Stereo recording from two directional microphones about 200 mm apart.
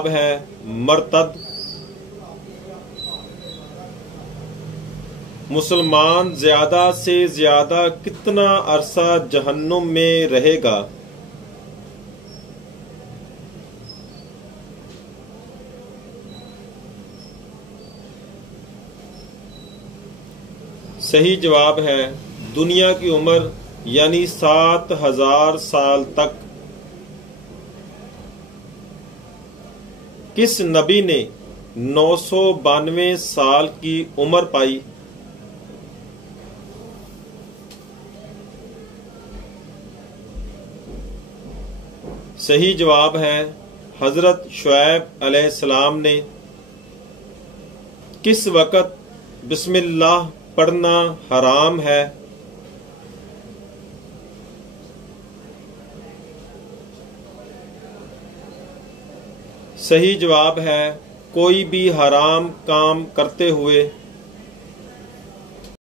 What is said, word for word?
है मर्तद। मुसलमान ज्यादा से ज्यादा कितना अरसा जहन्नुम में रहेगा? सही जवाब है दुनिया की उम्र यानी सात हजार साल तक। किस नबी ने नौ सौ बानवे साल की उम्र पाई? सही जवाब है हजरत शुएब अलैहिस्सलाम ने। किस वक़्त बिस्मिल्लाह पढ़ना हराम है? सही जवाब है कोई भी हराम काम करते हुए।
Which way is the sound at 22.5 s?
35° left (ahead or behind).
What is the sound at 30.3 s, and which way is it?
A man's voice, 40° left (ahead or behind).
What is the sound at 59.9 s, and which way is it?
Speech, 40° left (ahead or behind).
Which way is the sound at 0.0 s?
40° left (ahead or behind).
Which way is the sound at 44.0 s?
40° left (ahead or behind).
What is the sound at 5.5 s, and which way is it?
Speech, 35° left (ahead or behind).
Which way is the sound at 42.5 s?
40° left (ahead or behind).